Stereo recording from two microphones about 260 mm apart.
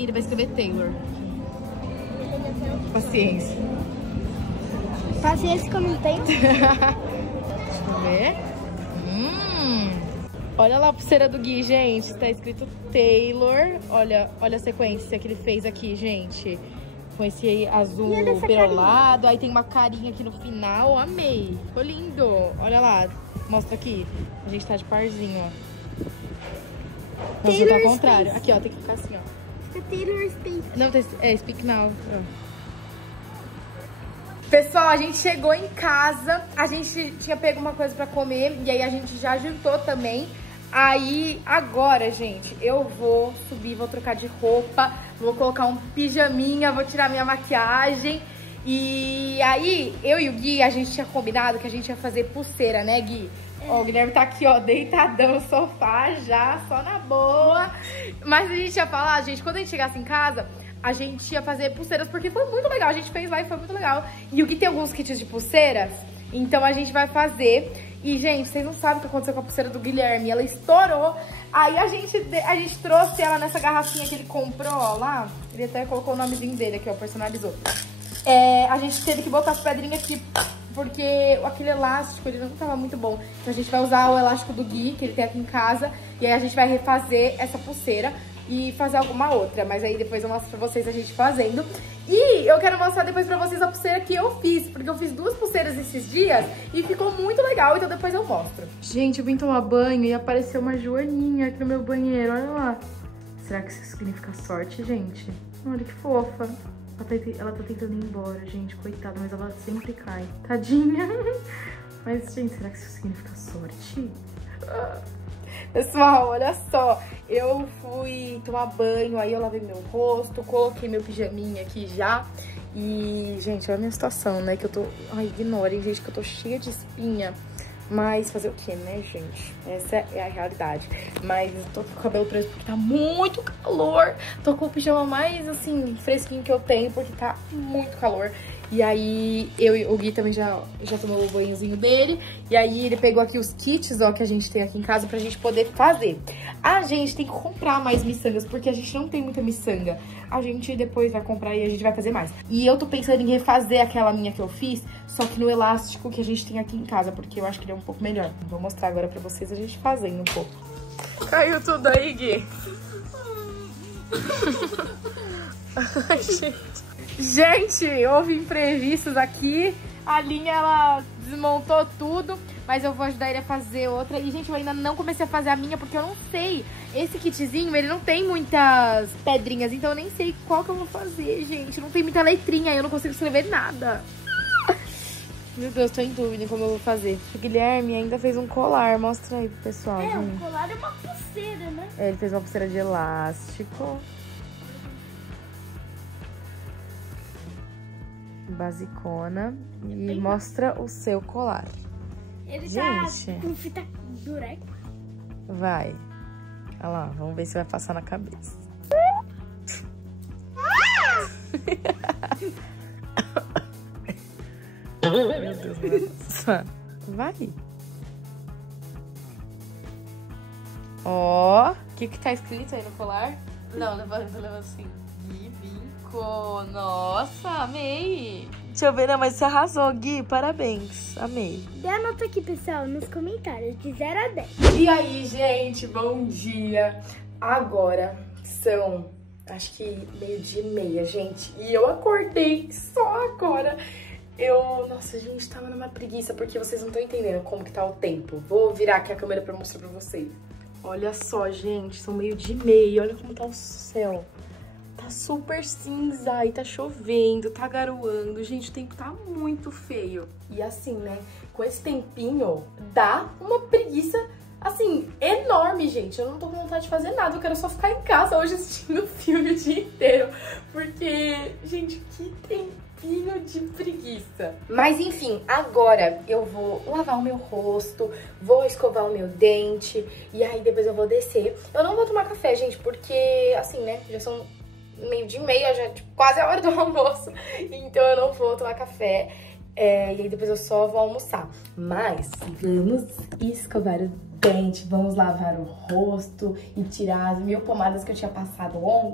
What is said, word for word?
Ele vai escrever Taylor. Paciência. Paciência que eu não tenho. Deixa eu ver. Hum. Olha lá a pulseira do Gui, gente. Está escrito Taylor. Olha, olha a sequência que ele fez aqui, gente. Com esse azul perolado. Aí tem uma carinha aqui no final. Amei. Ficou lindo. Olha lá. Mostra aqui. A gente tá de parzinho, ó. Vamos botar ao contrário. Aqui, ó. Tem que ficar assim, ó. Taylor Speak. Não, é Speak Now. Pessoal, a gente chegou em casa. A gente tinha pego uma coisa pra comer. E aí a gente já jantou também. Aí, agora, gente, eu vou subir, vou trocar de roupa. Vou colocar um pijaminha, vou tirar minha maquiagem. E aí, eu e o Gui, a gente tinha combinado que a gente ia fazer pulseira, né, Gui? Ó, o Guilherme tá aqui, ó, deitadão no sofá já, só na boa. Mas a gente ia falar, gente, quando a gente chegasse em casa, a gente ia fazer pulseiras, porque foi muito legal. A gente fez lá e foi muito legal. E o Gui tem alguns kits de pulseiras, então a gente vai fazer. E, gente, vocês não sabem o que aconteceu com a pulseira do Guilherme. Ela estourou. Aí a gente, a gente trouxe ela nessa garrafinha que ele comprou, ó, lá. Ele até colocou o nomezinho dele aqui, ó, personalizou. É, a gente teve que botar as pedrinhas aqui, porque aquele elástico, ele não tava muito bom. Então a gente vai usar o elástico do Gui, que ele tem aqui em casa. E aí a gente vai refazer essa pulseira e fazer alguma outra. Mas aí depois eu mostro pra vocês a gente fazendo. E eu quero mostrar depois pra vocês a pulseira que eu fiz, porque eu fiz duas pulseiras esses dias e ficou muito legal, então depois eu mostro. Gente, eu vim tomar banho e apareceu uma joaninha aqui no meu banheiro, olha lá. Será que isso significa sorte, gente? Olha que fofa. Ela tá, ela tá tentando ir embora, gente, coitada, mas ela sempre cai. Tadinha. Mas, gente, será que isso significa sorte? Pessoal, olha só, eu fui tomar banho, aí eu lavei meu rosto, coloquei meu pijaminha aqui já. E, gente, olha a minha situação, né, que eu tô... Ai, ignorem, gente, que eu tô cheia de espinha. Mas fazer o quê, né, gente? Essa é a realidade. Mas eu tô com o cabelo preso porque tá muito calor. Tô com o pijama mais, assim, fresquinho que eu tenho, porque tá muito calor. E aí, eu e o Gui também já, já tomou o banhozinho dele. E aí, ele pegou aqui os kits, ó, que a gente tem aqui em casa pra gente poder fazer. A gente tem que comprar mais miçangas, porque a gente não tem muita miçanga. A gente depois vai comprar e a gente vai fazer mais. E eu tô pensando em refazer aquela minha que eu fiz, só que no elástico que a gente tem aqui em casa, porque eu acho que ele é um pouco melhor. Vou mostrar agora pra vocês a gente fazendo um pouco. Caiu tudo aí, Gui? Ai, gente. Gente, houve imprevistos aqui. A linha, ela desmontou tudo, mas eu vou ajudar ele a fazer outra. E, gente, eu ainda não comecei a fazer a minha, porque eu não sei. Esse kitzinho, ele não tem muitas pedrinhas, então eu nem sei qual que eu vou fazer, gente. Não tem muita letrinha, eu não consigo escrever nada. Meu Deus, tô em dúvida em como eu vou fazer. O Guilherme ainda fez um colar, mostra aí pro pessoal. É, gente. Um colar é uma pulseira, né? É, ele fez uma pulseira de elástico. Basicona. E mostra o seu colar. Ele gente, tá com fita durex. Vai. Olha lá, vamos ver se vai passar na cabeça. Meu Deus, vai passar. Vai. Ó, o que que tá escrito aí no colar? Não, levanta, levanta assim. Gui Vinco. Nossa, amei. Deixa eu ver, não, mas você arrasou, Gui, parabéns, amei. Dê a nota aqui, pessoal, nos comentários, de zero a dez. E aí, gente, bom dia. Agora são, acho que meio-dia e meia, gente, e eu acordei só agora. Eu, nossa, gente, tava numa preguiça, porque vocês não estão entendendo como que tá o tempo. Vou virar aqui a câmera pra mostrar pra vocês. Olha só, gente, são meio-dia e meia, olha como tá o céu. Tá super cinza e tá chovendo, tá garoando. Gente, o tempo tá muito feio. E assim, né, com esse tempinho, dá uma preguiça, assim, enorme, gente. Eu não tô com vontade de fazer nada, eu quero só ficar em casa hoje assistindo filme o dia inteiro. Porque, gente, que tempinho de preguiça. Mas enfim, agora eu vou lavar o meu rosto, vou escovar o meu dente, e aí depois eu vou descer. Eu não vou tomar café, gente, porque, assim, né, já são... meio dia e meia, já tipo, quase a hora do almoço, então eu não vou tomar café, é, e aí depois eu só vou almoçar. Mas vamos escovar o dente, vamos lavar o rosto e tirar as mil pomadas que eu tinha passado ontem.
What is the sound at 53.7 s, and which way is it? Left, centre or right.
A woman's voice, left.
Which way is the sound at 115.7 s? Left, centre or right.
Centre.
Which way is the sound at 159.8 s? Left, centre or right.
Centre.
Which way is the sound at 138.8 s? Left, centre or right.
Centre.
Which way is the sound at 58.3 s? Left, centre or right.
Centre.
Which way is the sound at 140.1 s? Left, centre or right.
Centre.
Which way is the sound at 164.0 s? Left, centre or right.
Centre.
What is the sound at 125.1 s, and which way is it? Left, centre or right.
Speech, centre.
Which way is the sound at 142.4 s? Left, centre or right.
Centre.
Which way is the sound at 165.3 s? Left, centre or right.
Centre.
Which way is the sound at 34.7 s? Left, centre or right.
Centre.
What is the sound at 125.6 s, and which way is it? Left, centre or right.
A woman's voice, centre.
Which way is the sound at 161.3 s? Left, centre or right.
Centre.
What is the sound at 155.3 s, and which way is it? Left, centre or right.
A woman's voice, centre.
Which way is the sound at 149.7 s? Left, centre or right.
Centre.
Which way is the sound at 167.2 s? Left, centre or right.
Centre.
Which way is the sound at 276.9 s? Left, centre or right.
Centre.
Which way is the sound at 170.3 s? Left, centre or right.
Centre.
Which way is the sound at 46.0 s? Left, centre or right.
Centre.